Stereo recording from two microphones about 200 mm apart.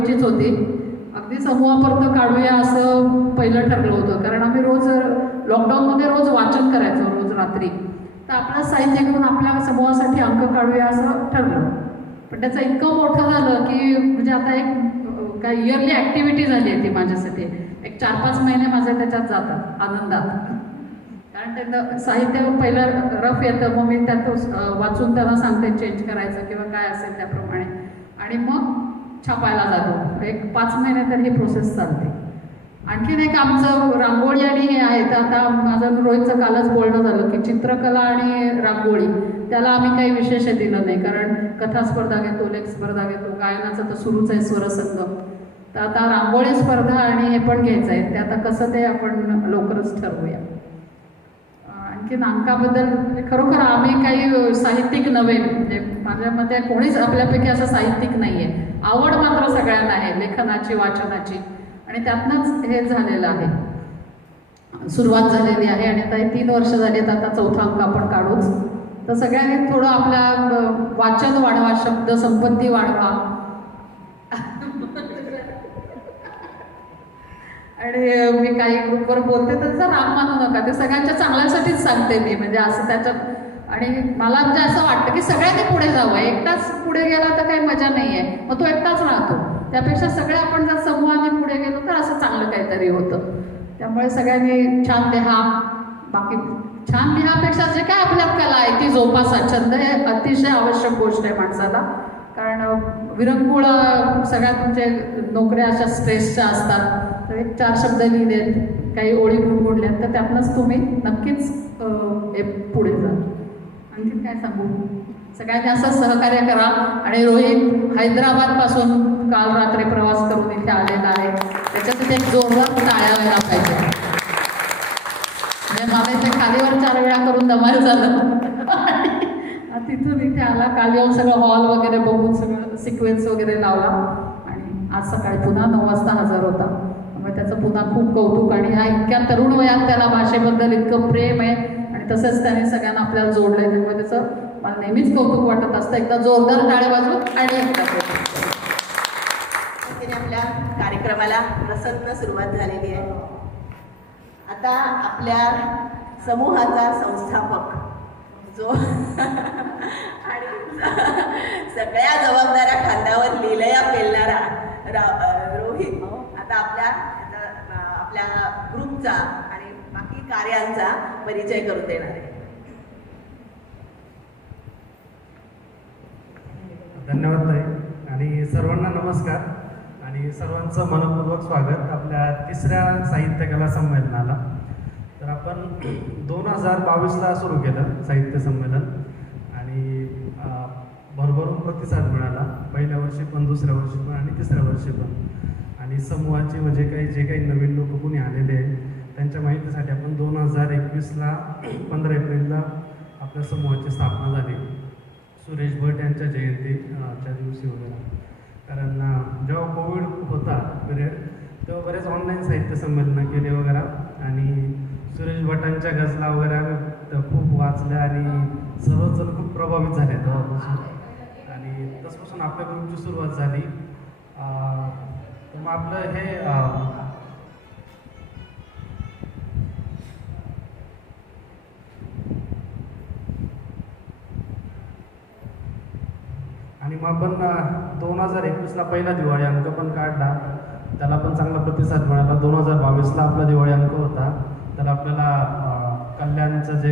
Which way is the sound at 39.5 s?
45° right (ahead or behind).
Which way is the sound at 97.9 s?
45° right (ahead or behind).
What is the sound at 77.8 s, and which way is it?
A woman's voice, 45° right (ahead or behind).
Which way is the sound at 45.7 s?
45° right (ahead or behind).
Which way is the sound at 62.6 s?
45° right (ahead or behind).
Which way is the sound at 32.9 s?
45° right (ahead or behind).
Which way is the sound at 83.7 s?
45° right (ahead or behind).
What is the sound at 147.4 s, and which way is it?
Applause, 5° left (ahead or behind).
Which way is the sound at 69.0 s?
45° right (ahead or behind).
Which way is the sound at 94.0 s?
45° right (ahead or behind).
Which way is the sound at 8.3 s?
45° right (ahead or behind).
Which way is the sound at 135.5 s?
45° right (ahead or behind).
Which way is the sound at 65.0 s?
45° right (ahead or behind).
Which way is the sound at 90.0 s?
45° right (ahead or behind).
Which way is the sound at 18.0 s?
45° right (ahead or behind).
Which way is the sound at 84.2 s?
45° right (ahead or behind).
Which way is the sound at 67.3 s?
45° right (ahead or behind).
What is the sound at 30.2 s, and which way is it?
A woman's voice, 45° right (ahead or behind).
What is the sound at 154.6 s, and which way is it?
A woman's voice, 45° right (ahead or behind).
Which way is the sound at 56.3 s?
45° right (ahead or behind).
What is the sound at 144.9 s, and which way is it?
A woman's voice, 45° right (ahead or behind).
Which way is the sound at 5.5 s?
45° right (ahead or behind).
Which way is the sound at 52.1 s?
45° right (ahead or behind).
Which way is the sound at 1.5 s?
45° right (ahead or behind).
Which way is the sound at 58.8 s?
45° right (ahead or behind).